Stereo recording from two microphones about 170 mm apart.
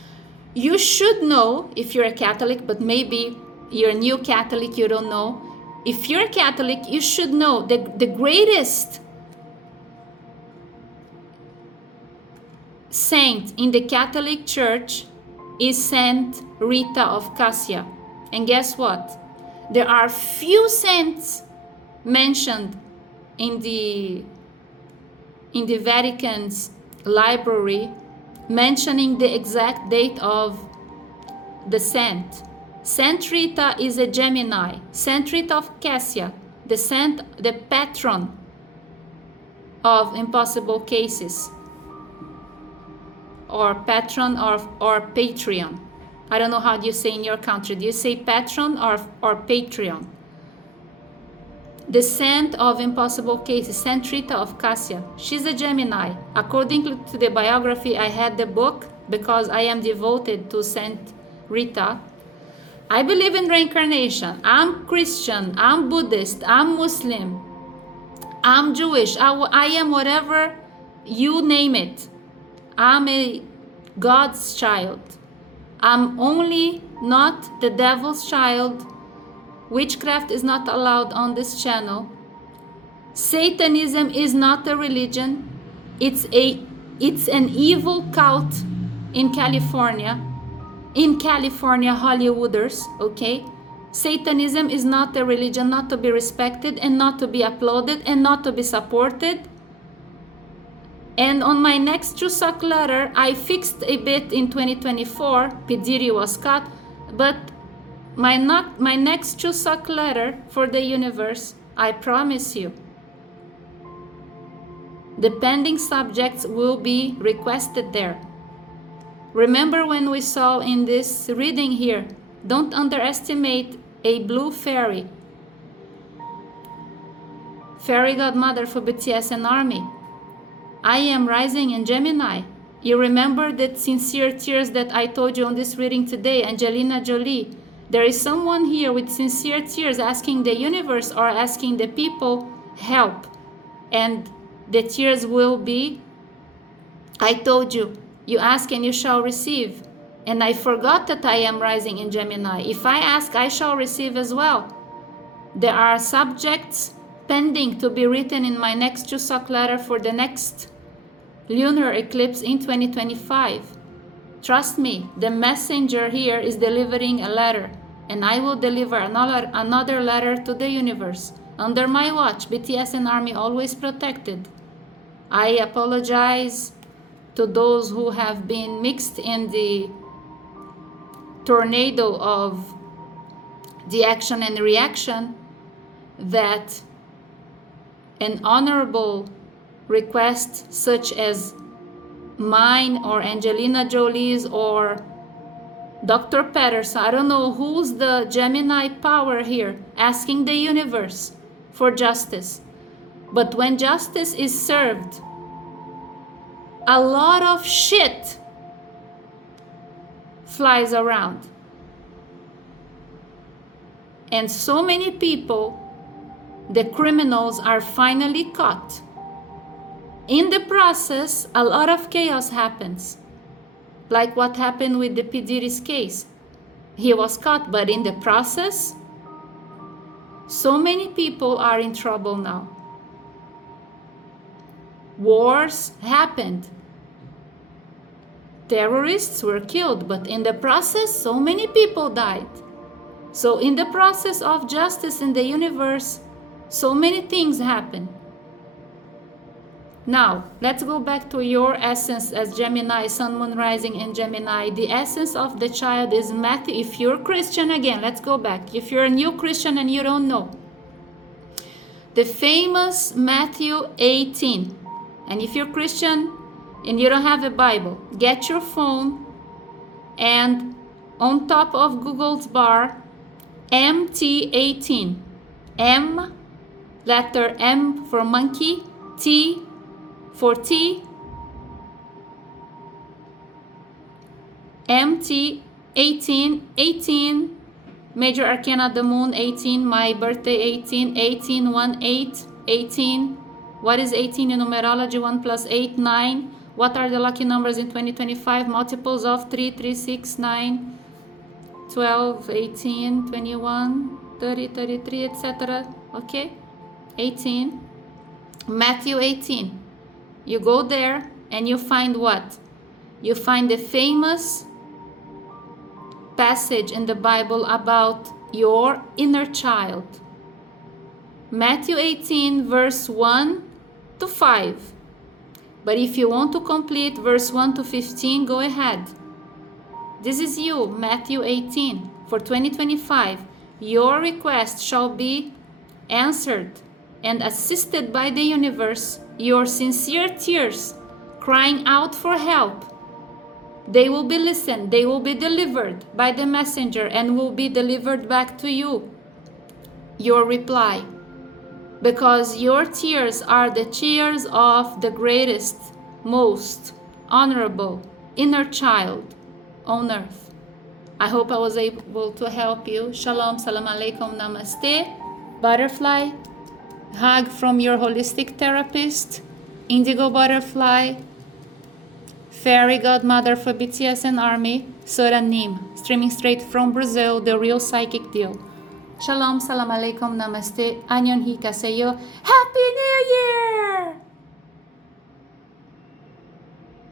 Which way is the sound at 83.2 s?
35° right (ahead or behind).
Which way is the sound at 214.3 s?
40° right (ahead or behind).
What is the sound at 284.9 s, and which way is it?
A woman's voice, 35° right (ahead or behind).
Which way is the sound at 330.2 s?
35° right (ahead or behind).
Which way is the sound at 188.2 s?
35° right (ahead or behind).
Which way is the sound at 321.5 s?
40° right (ahead or behind).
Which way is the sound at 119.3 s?
40° right (ahead or behind).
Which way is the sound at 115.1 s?
35° right (ahead or behind).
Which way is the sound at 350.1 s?
35° right (ahead or behind).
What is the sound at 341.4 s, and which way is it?
Music, 40° right (ahead or behind).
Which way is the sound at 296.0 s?
35° right (ahead or behind).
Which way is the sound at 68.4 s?
35° right (ahead or behind).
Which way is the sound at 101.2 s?
35° right (ahead or behind).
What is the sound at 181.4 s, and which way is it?
A woman's voice, 40° right (ahead or behind).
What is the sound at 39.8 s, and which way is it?
A woman's voice, 35° right (ahead or behind).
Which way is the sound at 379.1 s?
20° right (ahead or behind).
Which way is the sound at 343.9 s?
35° right (ahead or behind).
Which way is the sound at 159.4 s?
35° right (ahead or behind).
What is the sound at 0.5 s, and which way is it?
A woman's voice, 40° right (ahead or behind).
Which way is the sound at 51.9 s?
35° right (ahead or behind).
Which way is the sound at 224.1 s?
40° right (ahead or behind).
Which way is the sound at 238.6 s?
35° right (ahead or behind).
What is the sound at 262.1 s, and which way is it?
A woman's voice, 40° right (ahead or behind).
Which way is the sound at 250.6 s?
40° right (ahead or behind).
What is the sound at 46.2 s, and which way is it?
A woman's voice, 35° right (ahead or behind).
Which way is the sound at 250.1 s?
35° right (ahead or behind).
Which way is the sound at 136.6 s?
35° right (ahead or behind).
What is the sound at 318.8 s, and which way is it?
A woman's voice, 40° right (ahead or behind).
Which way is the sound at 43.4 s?
35° right (ahead or behind).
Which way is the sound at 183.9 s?
35° right (ahead or behind).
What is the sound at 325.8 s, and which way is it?
A woman's voice, 40° right (ahead or behind).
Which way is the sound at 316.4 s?
35° right (ahead or behind).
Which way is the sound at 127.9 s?
35° right (ahead or behind).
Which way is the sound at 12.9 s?
35° right (ahead or behind).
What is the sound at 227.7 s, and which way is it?
A woman's voice, 40° right (ahead or behind).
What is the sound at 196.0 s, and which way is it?
A woman's voice, 30° right (ahead or behind).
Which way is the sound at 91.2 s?
35° right (ahead or behind).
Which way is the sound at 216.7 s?
40° right (ahead or behind).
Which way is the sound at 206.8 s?
35° right (ahead or behind).